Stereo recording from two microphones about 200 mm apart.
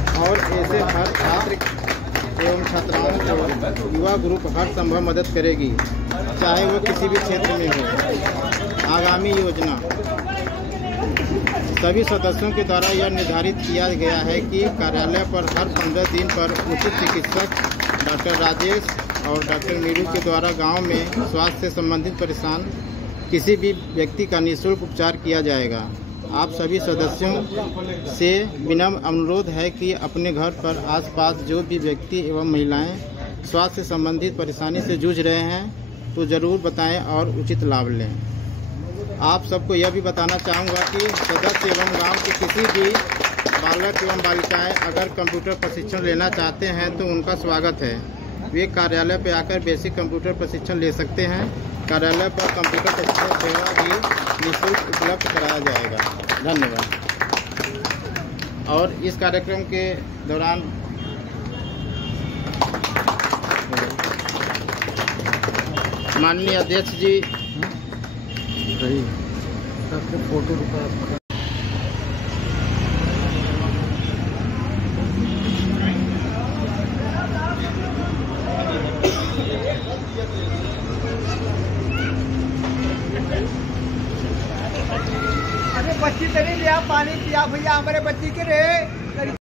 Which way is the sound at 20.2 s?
35° left (ahead or behind).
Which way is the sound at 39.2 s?
40° left (ahead or behind).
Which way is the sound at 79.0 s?
15° left (ahead or behind).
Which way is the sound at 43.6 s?
45° left (ahead or behind).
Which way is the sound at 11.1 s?
50° left (ahead or behind).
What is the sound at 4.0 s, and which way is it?
Speech, 30° left (ahead or behind).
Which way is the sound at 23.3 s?
40° left (ahead or behind).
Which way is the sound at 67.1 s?
50° left (ahead or behind).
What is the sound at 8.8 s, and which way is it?
Speech, 35° left (ahead or behind).